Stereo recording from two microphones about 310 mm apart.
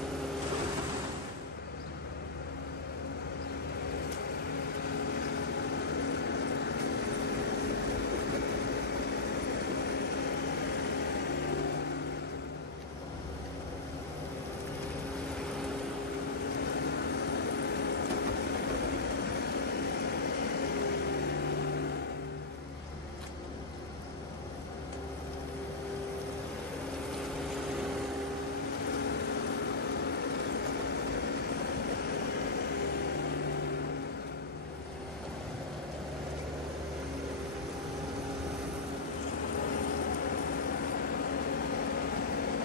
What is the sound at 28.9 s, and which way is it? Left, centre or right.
Vehicle, left.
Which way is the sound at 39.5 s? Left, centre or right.
Left.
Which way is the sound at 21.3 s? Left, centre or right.
Left.